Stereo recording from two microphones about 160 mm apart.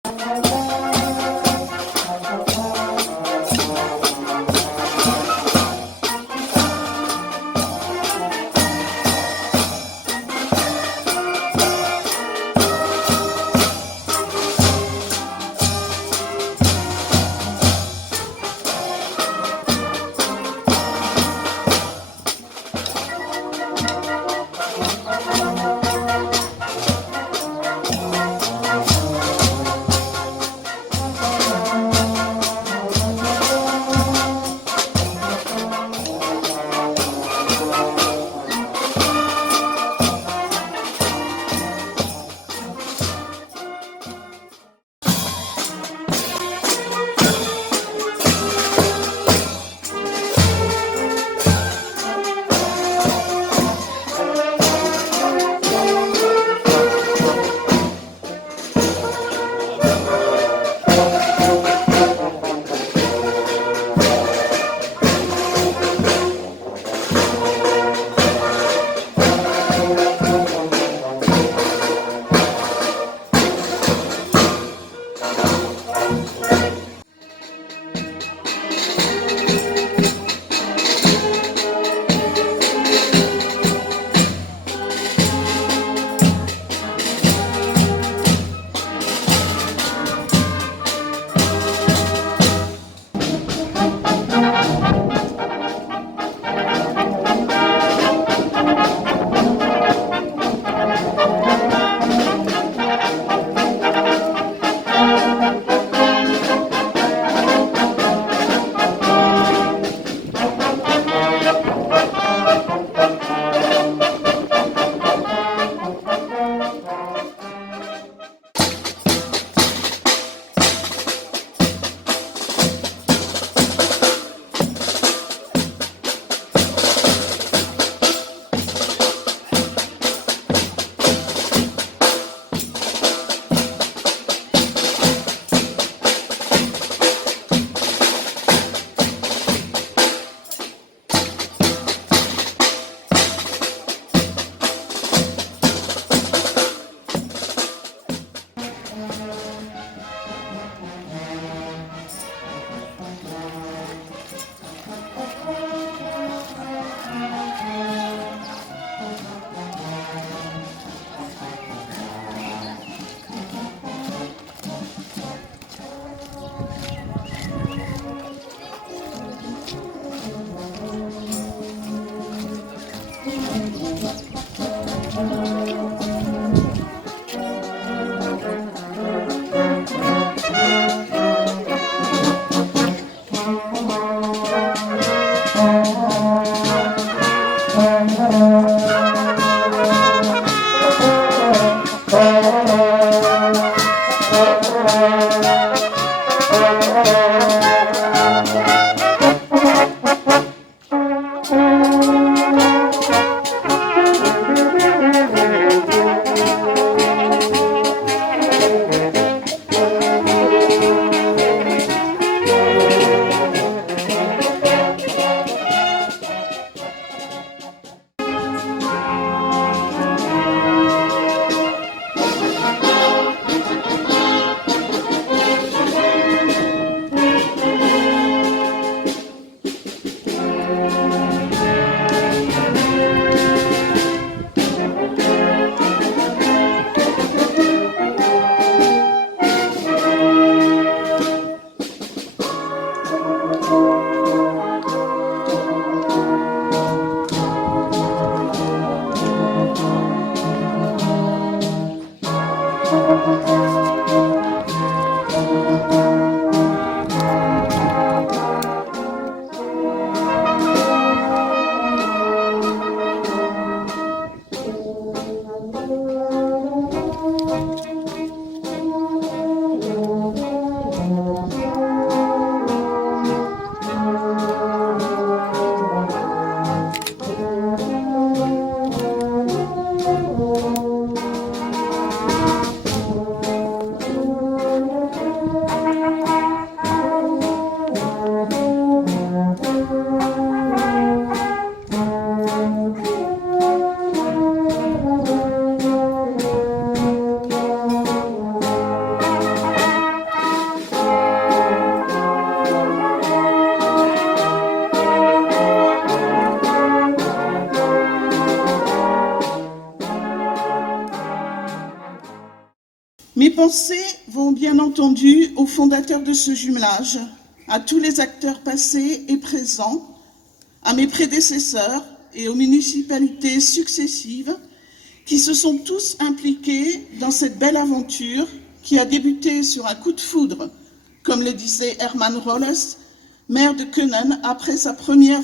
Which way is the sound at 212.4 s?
55° right (ahead or behind).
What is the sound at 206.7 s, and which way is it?
Music, 60° right (ahead or behind).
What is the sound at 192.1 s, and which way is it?
Brass instrument, 5° left (ahead or behind).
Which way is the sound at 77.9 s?
75° left (ahead or behind).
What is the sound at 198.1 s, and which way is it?
Music, 25° right (ahead or behind).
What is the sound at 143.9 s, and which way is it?
Music, 10° left (ahead or behind).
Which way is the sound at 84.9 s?
55° left (ahead or behind).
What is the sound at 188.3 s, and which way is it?
Music, centre (ahead or behind).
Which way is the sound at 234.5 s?
70° left (ahead or behind).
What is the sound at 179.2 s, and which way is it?
Music, 15° left (ahead or behind).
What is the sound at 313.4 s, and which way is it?
A woman's voice, 50° left (ahead or behind).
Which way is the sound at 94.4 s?
5° left (ahead or behind).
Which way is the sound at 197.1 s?
10° right (ahead or behind).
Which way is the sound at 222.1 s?
25° left (ahead or behind).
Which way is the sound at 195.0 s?
5° right (ahead or behind).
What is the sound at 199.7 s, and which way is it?
Brass instrument, 20° right (ahead or behind).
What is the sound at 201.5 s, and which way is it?
Music, 45° right (ahead or behind).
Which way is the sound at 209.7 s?
65° right (ahead or behind).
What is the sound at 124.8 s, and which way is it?
Drum, 20° left (ahead or behind).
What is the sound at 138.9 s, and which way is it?
Drum, 20° left (ahead or behind).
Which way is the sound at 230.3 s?
55° left (ahead or behind).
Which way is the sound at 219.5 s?
15° left (ahead or behind).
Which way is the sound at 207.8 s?
70° right (ahead or behind).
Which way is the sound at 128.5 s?
20° left (ahead or behind).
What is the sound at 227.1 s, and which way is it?
Music, 45° left (ahead or behind).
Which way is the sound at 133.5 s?
20° left (ahead or behind).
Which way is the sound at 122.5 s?
20° left (ahead or behind).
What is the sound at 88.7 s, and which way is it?
Music, 45° left (ahead or behind).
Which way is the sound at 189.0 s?
5° left (ahead or behind).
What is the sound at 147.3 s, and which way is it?
Drum, 20° left (ahead or behind).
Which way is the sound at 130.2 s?
20° left (ahead or behind).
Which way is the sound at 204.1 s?
35° right (ahead or behind).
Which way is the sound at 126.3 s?
20° left (ahead or behind).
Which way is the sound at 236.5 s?
55° left (ahead or behind).